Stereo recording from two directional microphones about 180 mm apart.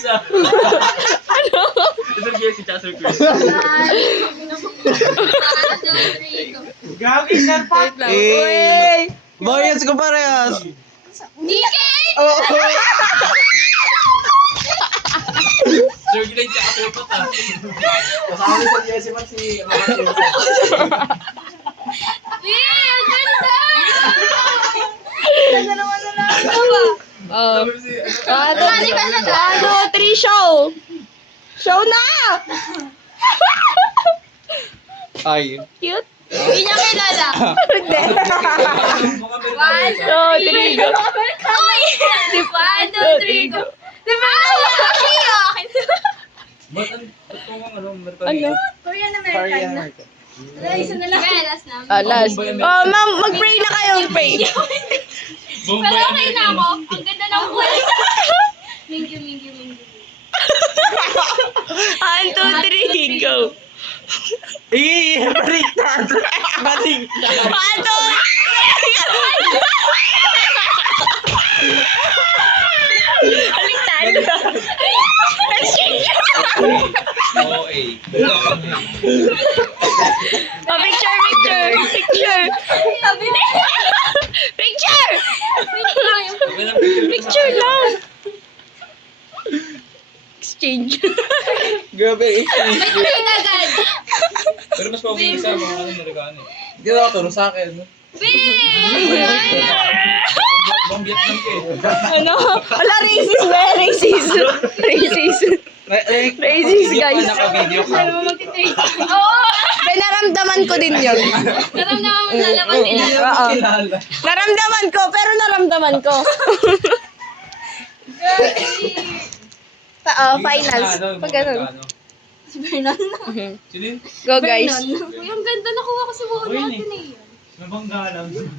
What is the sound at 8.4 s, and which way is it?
Speech, 20° left (ahead or behind).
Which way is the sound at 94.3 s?
15° right (ahead or behind).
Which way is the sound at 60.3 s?
20° left (ahead or behind).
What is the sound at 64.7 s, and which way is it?
Speech, 45° right (ahead or behind).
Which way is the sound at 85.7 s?
10° left (ahead or behind).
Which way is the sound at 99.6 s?
Centre (ahead or behind).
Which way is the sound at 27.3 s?
35° left (ahead or behind).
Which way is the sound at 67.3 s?
25° left (ahead or behind).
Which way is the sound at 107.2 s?
65° left (ahead or behind).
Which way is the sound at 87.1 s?
20° left (ahead or behind).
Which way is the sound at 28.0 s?
15° left (ahead or behind).